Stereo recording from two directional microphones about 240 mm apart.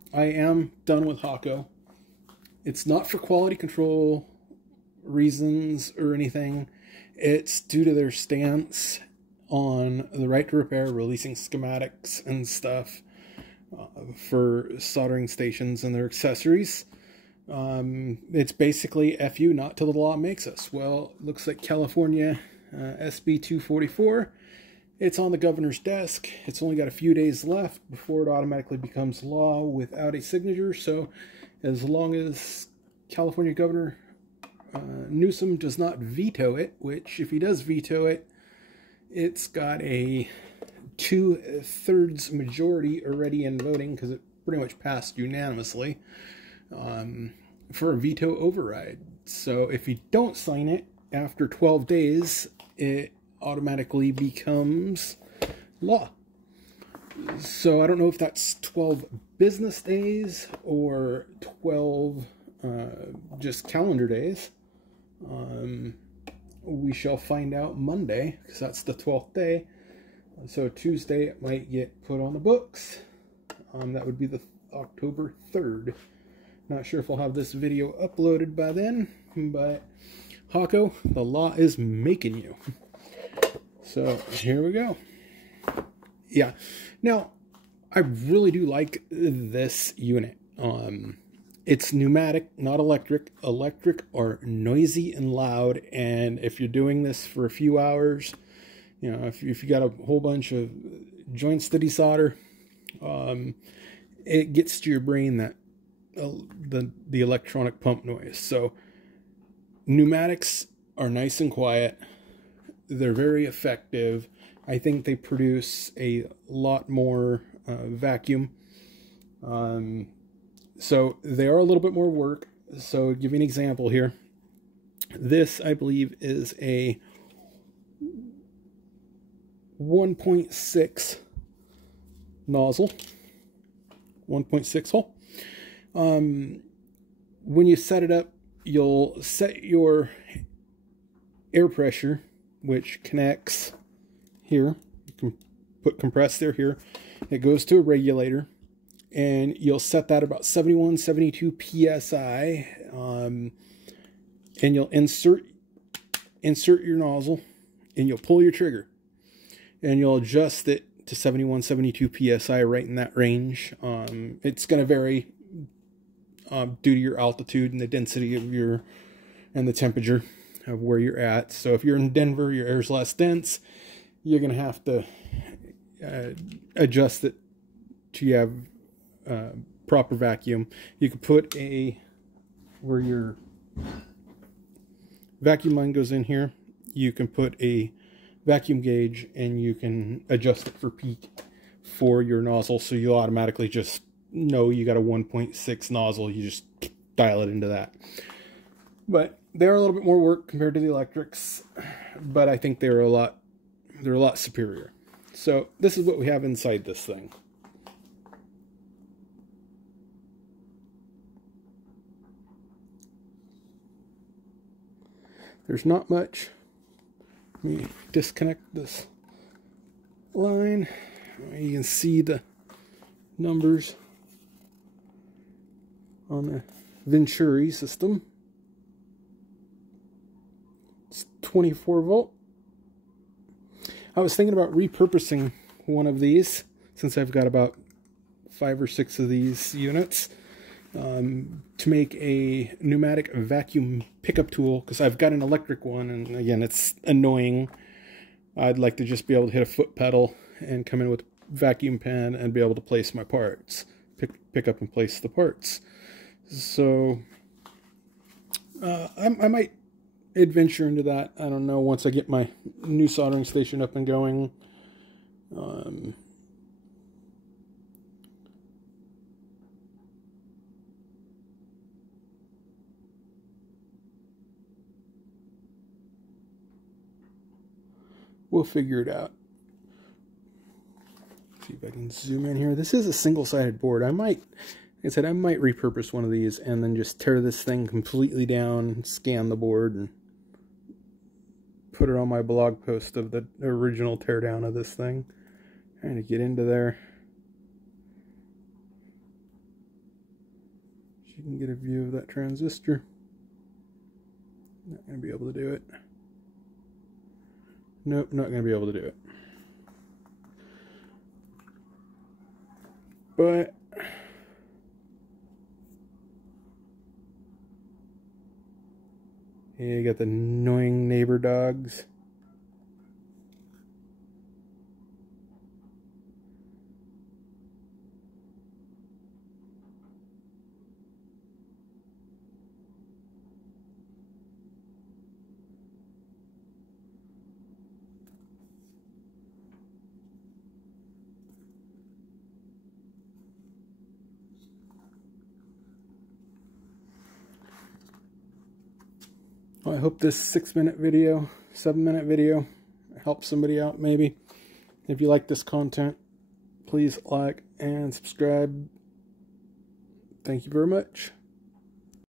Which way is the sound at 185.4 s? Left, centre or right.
Right.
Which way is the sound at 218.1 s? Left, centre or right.
Right.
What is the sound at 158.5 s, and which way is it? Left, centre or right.
Speech, right.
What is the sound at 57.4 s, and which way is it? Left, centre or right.
Speech, right.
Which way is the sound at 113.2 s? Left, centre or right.
Right.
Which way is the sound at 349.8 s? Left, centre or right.
Centre.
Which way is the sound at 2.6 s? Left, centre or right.
Right.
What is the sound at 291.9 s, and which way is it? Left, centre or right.
Speech, centre.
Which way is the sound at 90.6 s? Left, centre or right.
Right.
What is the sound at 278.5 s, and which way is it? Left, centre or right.
Speech, centre.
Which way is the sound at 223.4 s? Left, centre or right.
Right.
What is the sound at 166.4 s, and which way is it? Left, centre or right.
Speech, right.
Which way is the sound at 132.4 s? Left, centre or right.
Right.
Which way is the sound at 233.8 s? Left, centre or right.
Centre.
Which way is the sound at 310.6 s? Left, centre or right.
Centre.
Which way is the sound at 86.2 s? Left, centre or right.
Right.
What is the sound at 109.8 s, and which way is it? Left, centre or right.
Speech, right.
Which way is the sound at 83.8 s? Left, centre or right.
Right.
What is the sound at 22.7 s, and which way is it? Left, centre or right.
Speech, right.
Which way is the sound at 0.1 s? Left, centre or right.
Right.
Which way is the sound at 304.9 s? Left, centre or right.
Centre.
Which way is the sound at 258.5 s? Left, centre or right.
Right.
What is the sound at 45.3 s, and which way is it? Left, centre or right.
Speech, right.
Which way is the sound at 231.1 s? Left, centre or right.
Centre.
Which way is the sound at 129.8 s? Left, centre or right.
Right.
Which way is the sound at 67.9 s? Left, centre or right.
Right.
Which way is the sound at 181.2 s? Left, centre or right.
Right.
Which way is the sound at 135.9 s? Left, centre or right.
Right.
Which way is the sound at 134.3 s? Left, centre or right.
Right.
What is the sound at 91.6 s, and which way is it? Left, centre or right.
Speech, right.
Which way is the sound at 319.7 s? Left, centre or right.
Centre.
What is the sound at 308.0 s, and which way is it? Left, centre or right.
Speech, centre.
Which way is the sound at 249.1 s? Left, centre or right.
Right.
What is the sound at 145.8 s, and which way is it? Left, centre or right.
Speech, right.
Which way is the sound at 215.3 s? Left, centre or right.
Centre.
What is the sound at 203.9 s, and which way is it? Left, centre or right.
Speech, right.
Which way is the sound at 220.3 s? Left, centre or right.
Right.